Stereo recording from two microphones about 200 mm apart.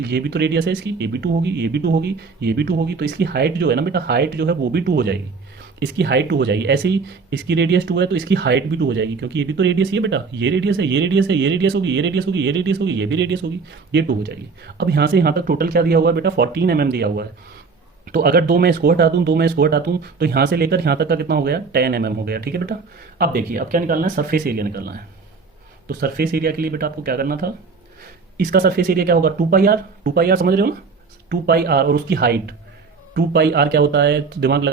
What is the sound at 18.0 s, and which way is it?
Speech, 50° right (ahead or behind).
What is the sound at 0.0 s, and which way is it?
Speech, 55° right (ahead or behind).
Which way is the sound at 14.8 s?
55° right (ahead or behind).